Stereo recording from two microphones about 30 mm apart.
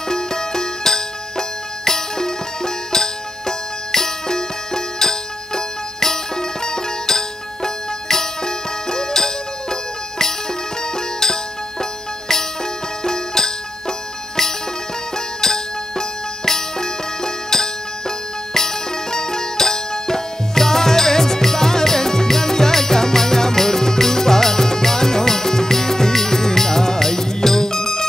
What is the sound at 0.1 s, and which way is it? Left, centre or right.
Music, centre.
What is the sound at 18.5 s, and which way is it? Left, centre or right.
Music, centre.